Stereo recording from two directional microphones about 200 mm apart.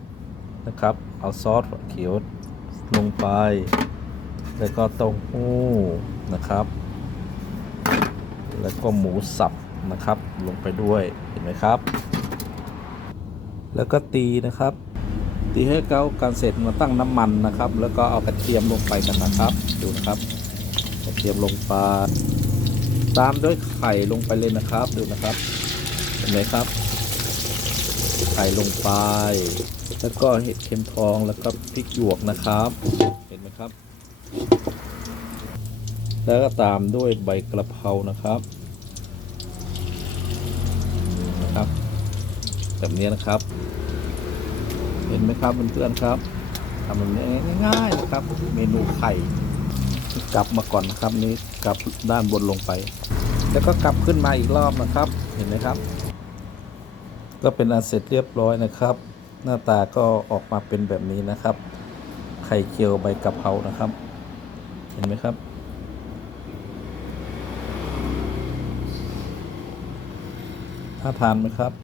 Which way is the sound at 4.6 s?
Centre (ahead or behind).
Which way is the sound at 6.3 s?
Centre (ahead or behind).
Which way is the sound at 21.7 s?
15° left (ahead or behind).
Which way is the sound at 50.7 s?
20° left (ahead or behind).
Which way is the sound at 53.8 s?
15° left (ahead or behind).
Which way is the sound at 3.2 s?
5° right (ahead or behind).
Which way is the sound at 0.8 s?
5° left (ahead or behind).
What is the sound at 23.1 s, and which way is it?
Speech, 15° left (ahead or behind).